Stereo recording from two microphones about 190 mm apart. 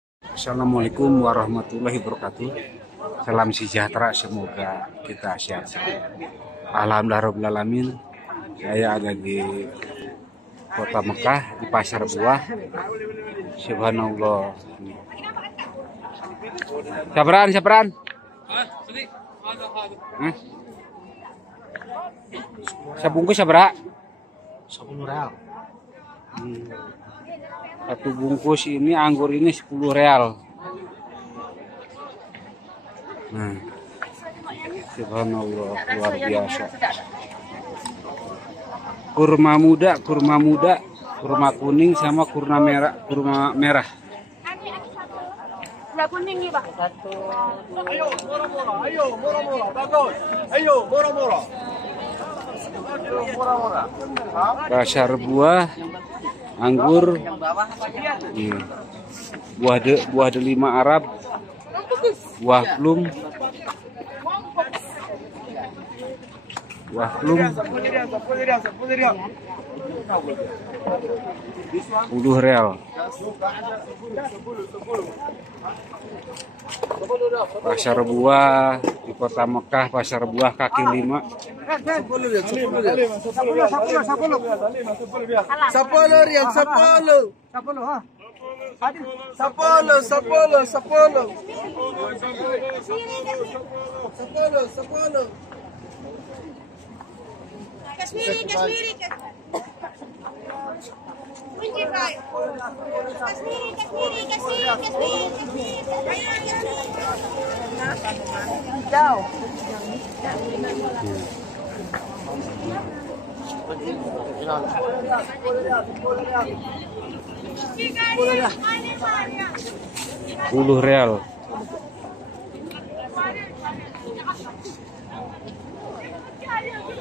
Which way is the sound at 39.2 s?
Centre (ahead or behind).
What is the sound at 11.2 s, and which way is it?
A man's voice, 5° right (ahead or behind).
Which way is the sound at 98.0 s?
60° right (ahead or behind).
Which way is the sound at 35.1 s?
5° left (ahead or behind).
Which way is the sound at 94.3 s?
50° right (ahead or behind).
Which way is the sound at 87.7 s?
15° right (ahead or behind).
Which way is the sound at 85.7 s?
55° right (ahead or behind).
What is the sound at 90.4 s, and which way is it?
Speech, 50° right (ahead or behind).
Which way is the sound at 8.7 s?
10° right (ahead or behind).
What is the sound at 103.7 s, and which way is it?
Speech, 30° right (ahead or behind).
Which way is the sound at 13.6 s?
Centre (ahead or behind).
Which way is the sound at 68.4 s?
35° right (ahead or behind).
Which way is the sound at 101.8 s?
50° right (ahead or behind).